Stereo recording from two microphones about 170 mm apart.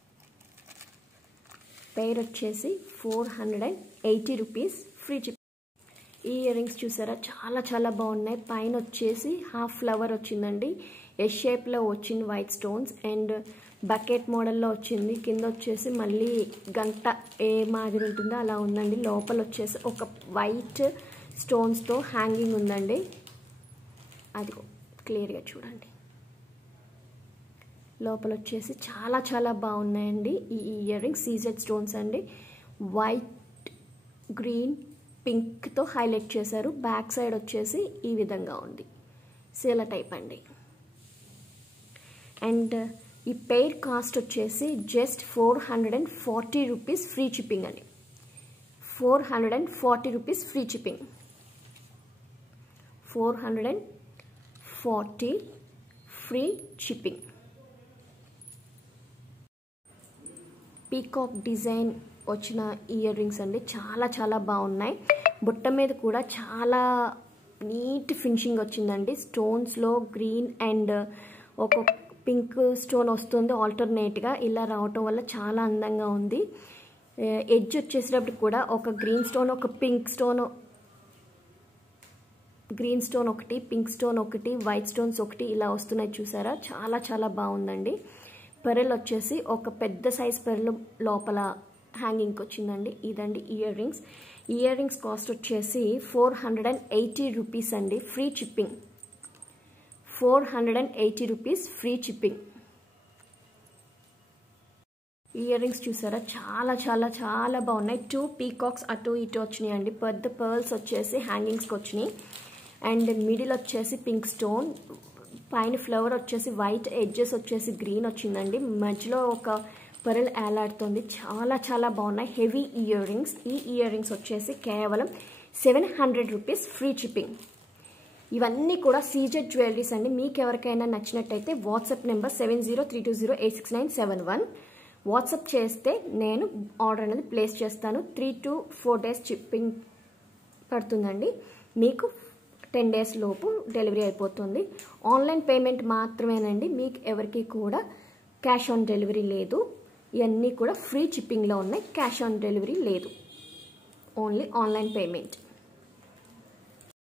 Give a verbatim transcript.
Pair వచ్చేసి four hundred and eighty rupees free chip. ఈ ear rings చూసారా, చాలా చాలా బాగున్నాయి. పైన వచ్చేసి హాఫ్ ఫ్లవర్ వచ్చిందండి, ఎస్ షేప్లో వచ్చింది వైట్ స్టోన్స్, అండ్ బకెట్ మోడల్లో వచ్చింది. కింద వచ్చేసి మళ్ళీ గంట ఏ మాదిరి ఉంటుందో అలా ఉందండి. లోపల వచ్చేసి ఒక వైట్ స్టోన్స్తో హ్యాంగింగ్ ఉందండి. అది క్లియర్గా చూడండి. లోపల వచ్చేసి చాలా చాలా బాగున్నాయండి ఈ ఇయర్ రింగ్స్. సీజెడ్ స్టోన్స్ అండి, వైట్, గ్రీన్, పింక్తో హైలైట్ చేశారు. బ్యాక్ సైడ్ వచ్చేసి ఈ విధంగా ఉంది, సీల టైప్ అండి. అండ్ ఈ పెయిర్ కాస్ట్ వచ్చేసి just four hundred and forty rupees free shipping అండి. Four hundred and forty rupees free shipping. Four hundred and forty free shipping. Peacock design వచ్చిన ఇయర్ రింగ్స్ అండి, చాలా చాలా బాగున్నాయి. బుట్ట మీద కూడా చాలా నీట్ ఫినిషింగ్ వచ్చిందండి. స్టోన్స్లో గ్రీన్ అండ్ ఒక పింక్ స్టోన్ వస్తుంది ఆల్టర్నేట్గా. ఇలా రావటం వల్ల చాలా అందంగా ఉంది. ఎడ్జ్ వచ్చేసేటప్పుడు కూడా ఒక గ్రీన్ స్టోన్, ఒక పింక్ స్టోన్, గ్రీన్ స్టోన్ ఒకటి, పింక్ స్టోన్ ఒకటి, వైట్ స్టోన్స్ ఒకటి ఇలా వస్తున్నాయి చూసారా, చాలా చాలా బాగుందండి. పెరల్ వచ్చేసి ఒక పెద్ద సైజ్ పెరల్ లోపల హ్యాంగింగ్కి వచ్చిందండి. ఇదండి ear rings. Ear rings cost వచ్చేసి four hundred and eighty rupees అండి, free shipping. Four hundred and eighty rupees free shipping. Ear rings చూసారా, చాలా చాలా చాలా బాగున్నాయి. టూ పీకాక్స్ అటు ఇటు వచ్చినాయి అండి. పెద్ద పర్ల్స్ వచ్చేసి హ్యాంగింగ్స్కి వచ్చినాయి. అండ్ మిడిల్ వచ్చేసి పింక్ స్టోన్, పైన ఫ్లవర్ వచ్చేసి వైట్, ఎడ్జెస్ వచ్చేసి గ్రీన్ వచ్చిందండి. మధ్యలో ఒక పర్ల్ ఏలాడుతుంది. చాలా చాలా బాగున్నాయి హెవీ ఇయర్ రింగ్స్. ఈ ఇయర్ రింగ్స్ వచ్చేసి కేవలం seven hundred rupees free shipping. ఇవన్నీ కూడా సీజెడ్ జ్యువెలరీస్ అండి. మీకు ఎవరికైనా నచ్చినట్టయితే WhatsApp number seven zero three two zero eight six nine seven one WhatsApp చేస్తే నేను ఆర్డర్ అనేది ప్లేస్ చేస్తాను. Three to four days shipping పడుతుందండి. మీకు టెన్ డేస్ లోపు డెలివరీ అయిపోతుంది. ఆన్లైన్ పేమెంట్ మాత్రమేనండి, మీకు ఎవరికి కూడా క్యాష్ ఆన్ డెలివరీ లేదు. ఇవన్నీ కూడా ఫ్రీ షిప్పింగ్లో ఉన్నాయి, క్యాష్ ఆన్ డెలివరీ లేదు, ఓన్లీ ఆన్లైన్ పేమెంట్.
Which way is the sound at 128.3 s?
15° left (ahead or behind).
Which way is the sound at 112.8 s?
10° left (ahead or behind).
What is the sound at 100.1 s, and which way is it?
A woman's voice, 10° left (ahead or behind).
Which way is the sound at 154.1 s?
15° left (ahead or behind).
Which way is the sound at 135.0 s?
10° left (ahead or behind).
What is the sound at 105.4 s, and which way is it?
A woman's voice, 10° left (ahead or behind).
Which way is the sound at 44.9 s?
15° left (ahead or behind).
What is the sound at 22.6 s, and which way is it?
A woman's voice, 15° left (ahead or behind).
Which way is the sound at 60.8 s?
10° left (ahead or behind).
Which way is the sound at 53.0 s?
15° left (ahead or behind).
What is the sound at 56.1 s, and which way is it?
A woman's voice, 10° left (ahead or behind).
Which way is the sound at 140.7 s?
15° left (ahead or behind).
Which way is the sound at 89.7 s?
10° left (ahead or behind).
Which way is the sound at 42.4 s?
5° left (ahead or behind).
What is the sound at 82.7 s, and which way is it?
Speech, 10° left (ahead or behind).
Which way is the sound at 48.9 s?
15° left (ahead or behind).